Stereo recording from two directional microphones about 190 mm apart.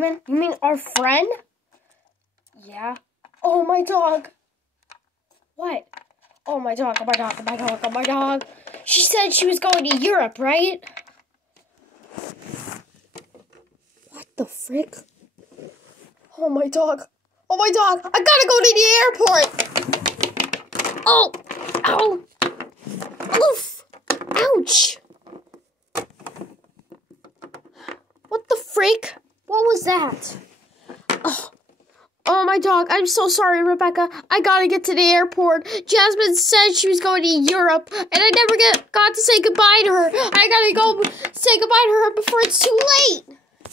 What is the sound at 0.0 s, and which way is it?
A child's voice, 5° left (ahead or behind).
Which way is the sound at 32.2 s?
Centre (ahead or behind).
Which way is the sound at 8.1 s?
5° left (ahead or behind).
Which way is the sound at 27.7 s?
Centre (ahead or behind).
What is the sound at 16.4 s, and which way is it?
A child's voice, centre (ahead or behind).